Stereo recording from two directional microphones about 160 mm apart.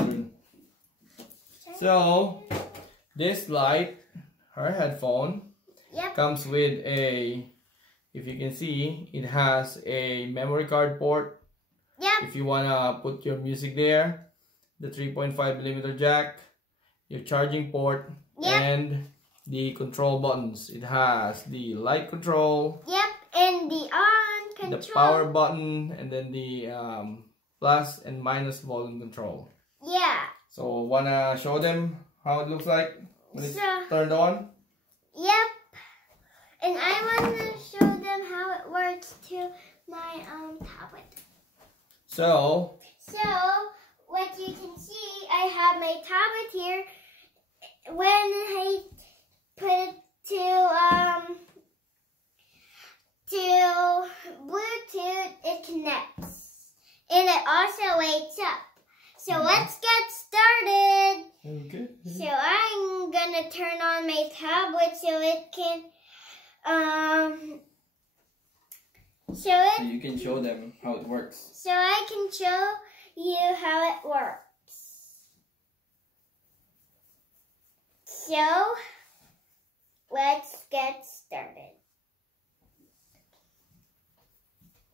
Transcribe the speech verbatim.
So this light, her headphone, yep. comes with a, if you can see, it has a memory card port. Yep. If you wanna put your music there, the three point five millimeter jack, your charging port, yep. and the control buttons. It has the light control. Yep, and the on control. The power button, and then the um, plus and minus volume control. Yeah. So wanna show them how it looks like when it's so, turned on? Yep. And I wanna show them how it works to my um tablet. So. So what you can see, I have my tablet here. When I put it to um to Bluetooth, it connects, and it also wakes up. So mm-hmm. let's get started. Okay. So I'm gonna turn on my tablet so it can um so it so you can show them how it works. So I can show you how it works. So let's get started.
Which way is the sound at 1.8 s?
55° left (ahead or behind).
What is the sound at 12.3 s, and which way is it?
Speech, 25° left (ahead or behind).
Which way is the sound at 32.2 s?
45° left (ahead or behind).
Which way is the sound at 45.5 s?
25° right (ahead or behind).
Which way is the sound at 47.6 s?
15° right (ahead or behind).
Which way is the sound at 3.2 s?
30° left (ahead or behind).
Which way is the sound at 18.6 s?
35° left (ahead or behind).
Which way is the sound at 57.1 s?
Centre (ahead or behind).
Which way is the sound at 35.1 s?
5° left (ahead or behind).